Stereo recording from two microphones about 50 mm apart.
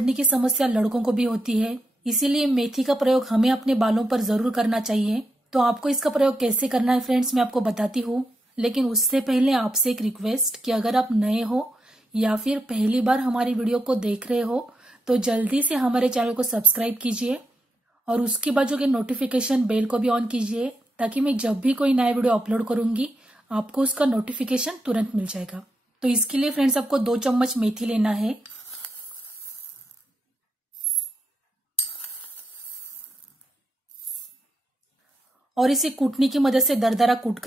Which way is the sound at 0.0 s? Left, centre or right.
Centre.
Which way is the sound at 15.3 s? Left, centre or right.
Right.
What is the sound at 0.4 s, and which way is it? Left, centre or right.
Speech, centre.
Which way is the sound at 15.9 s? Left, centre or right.
Right.